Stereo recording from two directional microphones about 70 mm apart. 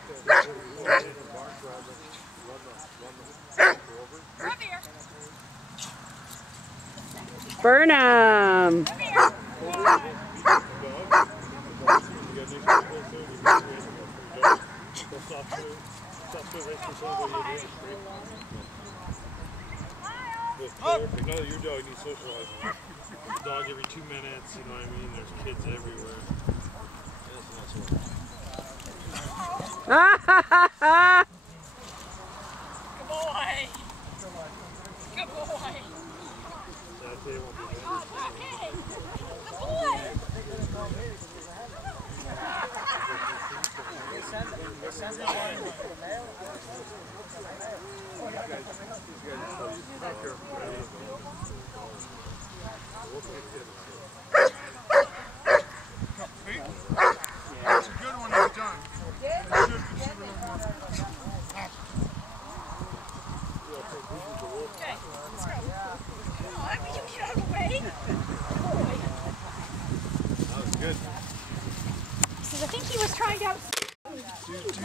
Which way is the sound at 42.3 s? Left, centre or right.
Right.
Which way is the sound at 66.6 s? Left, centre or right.
Centre.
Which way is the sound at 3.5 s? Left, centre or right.
Centre.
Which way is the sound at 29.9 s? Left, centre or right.
Right.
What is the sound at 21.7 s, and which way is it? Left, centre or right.
Speech, left.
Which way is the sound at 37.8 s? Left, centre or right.
Centre.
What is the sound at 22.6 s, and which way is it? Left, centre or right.
Speech, right.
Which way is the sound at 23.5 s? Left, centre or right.
Left.